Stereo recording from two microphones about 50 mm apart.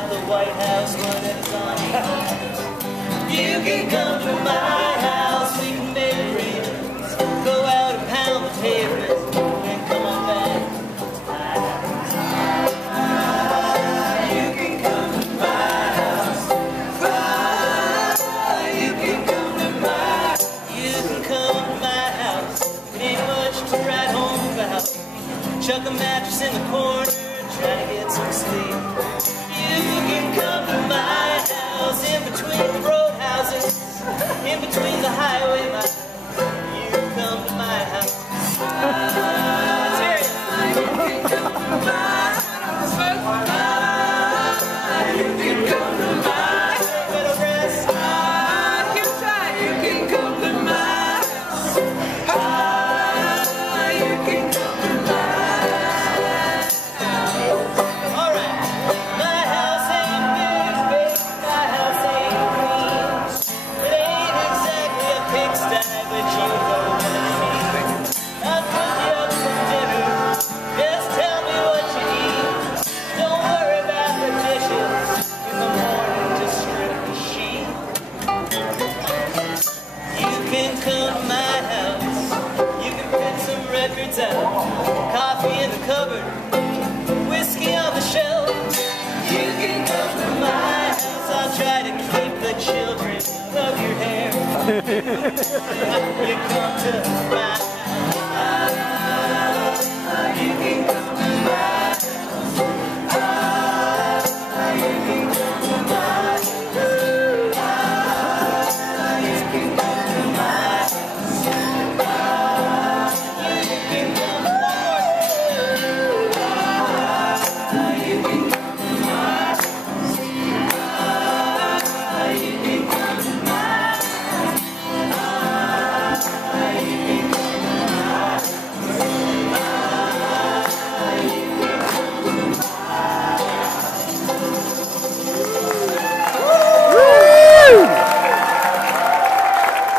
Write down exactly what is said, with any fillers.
The White House when it's on. You can come to my house, we can make arrangements. Go out and pound the pavement, and come on back. You can come to my house. You can come to my. You can come to my house. It ain't much to write home about. Chuck a mattress in the corner, try to get some sleep. You can come to my house in between the roadhouses, in between the highway miles. You come to my house. Seriously. You can come to my house. You can come to my little rest. You can come to my house. You can come to my house. All right. Coffee in the cupboard, whiskey on the shelf. You can come to my house. I'll try to keep the children out of your hair. You come to my house. You can come to my house. You can come to my house. You can come to my house.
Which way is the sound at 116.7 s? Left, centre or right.
Centre.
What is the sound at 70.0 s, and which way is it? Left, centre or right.
Music, centre.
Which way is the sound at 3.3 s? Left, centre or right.
Centre.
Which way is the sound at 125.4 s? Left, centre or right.
Centre.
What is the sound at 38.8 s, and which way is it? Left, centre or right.
Music, centre.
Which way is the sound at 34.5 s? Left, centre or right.
Centre.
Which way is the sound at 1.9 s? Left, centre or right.
Centre.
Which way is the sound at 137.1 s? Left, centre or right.
Centre.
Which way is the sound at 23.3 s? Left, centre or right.
Centre.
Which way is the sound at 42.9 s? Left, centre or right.
Centre.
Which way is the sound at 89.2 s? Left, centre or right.
Centre.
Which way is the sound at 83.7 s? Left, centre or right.
Centre.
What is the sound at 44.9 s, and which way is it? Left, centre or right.
Music, centre.